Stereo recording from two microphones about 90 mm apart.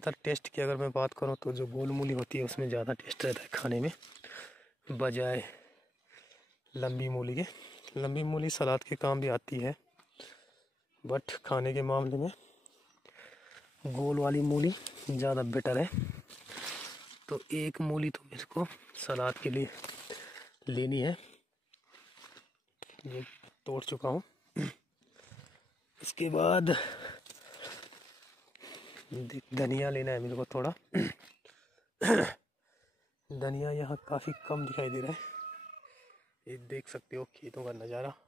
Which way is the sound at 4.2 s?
20° left (ahead or behind).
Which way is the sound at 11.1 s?
45° left (ahead or behind).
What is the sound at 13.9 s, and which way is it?
Speech, 20° left (ahead or behind).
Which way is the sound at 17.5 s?
Centre (ahead or behind).